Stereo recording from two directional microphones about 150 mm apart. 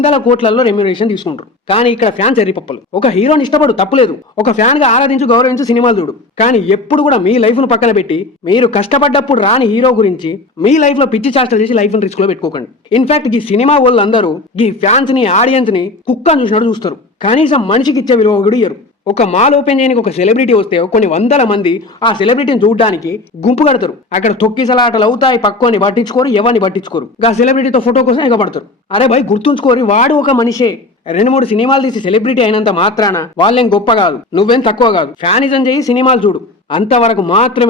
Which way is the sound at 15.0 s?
30° left (ahead or behind).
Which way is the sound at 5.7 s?
35° left (ahead or behind).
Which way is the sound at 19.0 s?
45° left (ahead or behind).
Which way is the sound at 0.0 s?
40° left (ahead or behind).